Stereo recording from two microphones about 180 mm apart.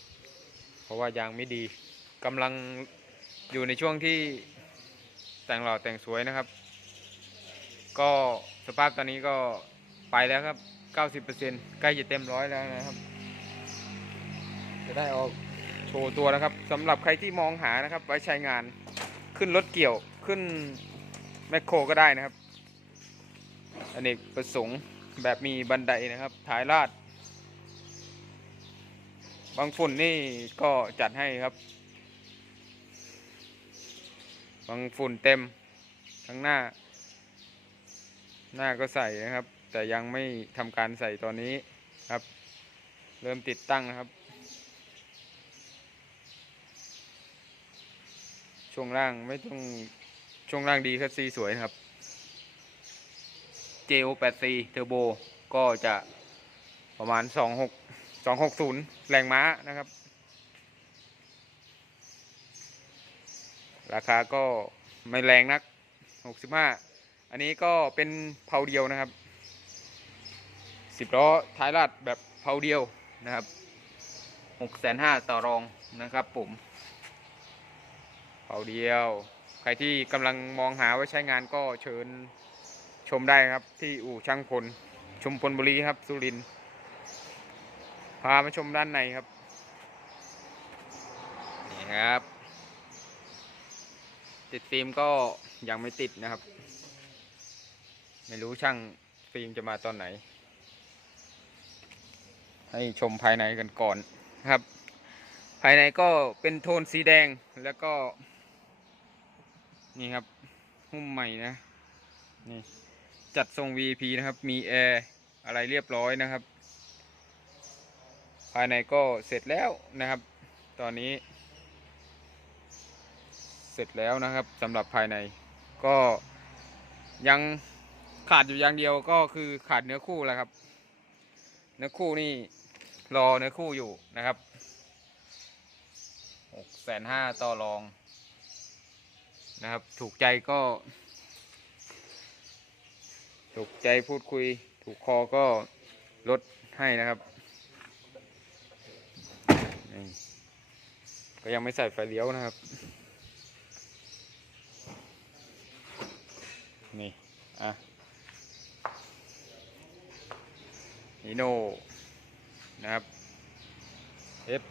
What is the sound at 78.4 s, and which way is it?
A man's voice, centre (ahead or behind).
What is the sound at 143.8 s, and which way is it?
Speech, 15° left (ahead or behind).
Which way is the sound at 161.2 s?
10° right (ahead or behind).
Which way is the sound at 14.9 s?
20° right (ahead or behind).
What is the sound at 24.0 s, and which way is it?
Speech, centre (ahead or behind).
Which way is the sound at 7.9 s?
Centre (ahead or behind).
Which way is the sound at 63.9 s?
10° right (ahead or behind).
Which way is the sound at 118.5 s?
Centre (ahead or behind).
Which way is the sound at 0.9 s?
5° right (ahead or behind).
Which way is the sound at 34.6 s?
5° right (ahead or behind).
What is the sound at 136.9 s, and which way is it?
Speech, 5° left (ahead or behind).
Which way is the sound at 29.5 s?
5° right (ahead or behind).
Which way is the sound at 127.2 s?
25° right (ahead or behind).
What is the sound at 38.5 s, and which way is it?
Speech, 5° right (ahead or behind).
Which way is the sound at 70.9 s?
Centre (ahead or behind).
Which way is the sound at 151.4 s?
10° right (ahead or behind).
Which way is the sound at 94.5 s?
Centre (ahead or behind).